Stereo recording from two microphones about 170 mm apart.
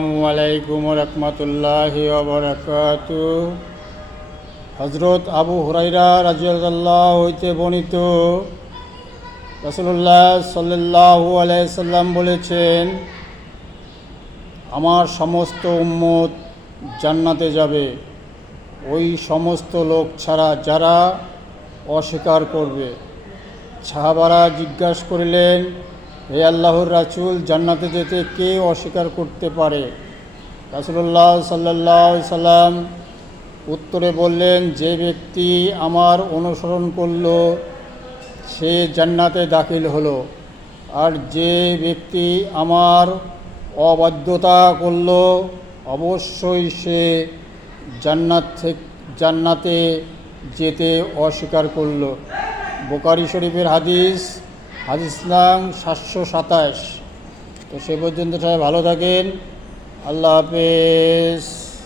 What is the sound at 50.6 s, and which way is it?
Speech, 20° right (ahead or behind).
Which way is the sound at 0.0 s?
10° right (ahead or behind).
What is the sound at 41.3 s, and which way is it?
Mantra, 20° right (ahead or behind).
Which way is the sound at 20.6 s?
15° right (ahead or behind).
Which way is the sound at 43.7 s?
15° right (ahead or behind).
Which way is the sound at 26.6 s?
20° right (ahead or behind).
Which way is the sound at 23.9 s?
20° right (ahead or behind).